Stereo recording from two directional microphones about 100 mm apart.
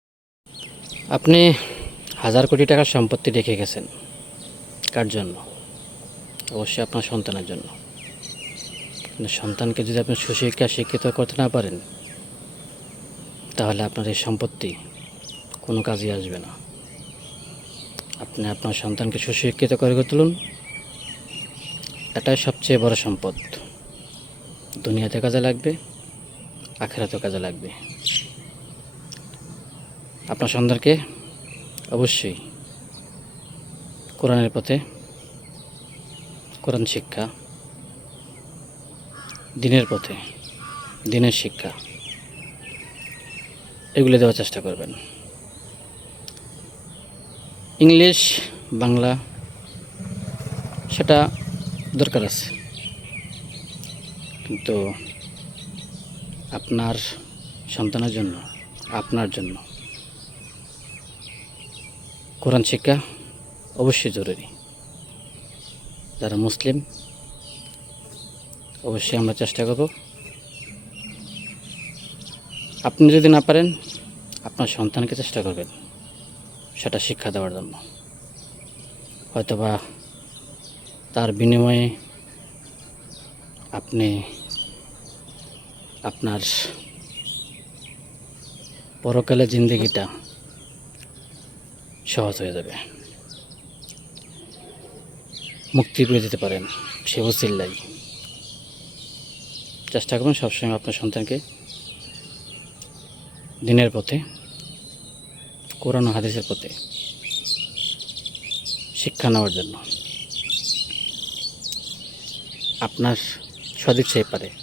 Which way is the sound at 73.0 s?
10° left (ahead or behind).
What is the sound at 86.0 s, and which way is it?
Speech, 10° left (ahead or behind).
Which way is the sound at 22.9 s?
15° left (ahead or behind).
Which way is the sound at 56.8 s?
5° left (ahead or behind).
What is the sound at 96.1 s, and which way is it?
Speech, 5° left (ahead or behind).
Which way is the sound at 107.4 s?
55° left (ahead or behind).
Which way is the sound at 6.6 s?
10° left (ahead or behind).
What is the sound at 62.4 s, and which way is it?
Speech, 15° left (ahead or behind).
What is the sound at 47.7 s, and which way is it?
Speech, 5° left (ahead or behind).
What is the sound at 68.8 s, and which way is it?
Speech, 15° left (ahead or behind).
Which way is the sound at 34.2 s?
10° left (ahead or behind).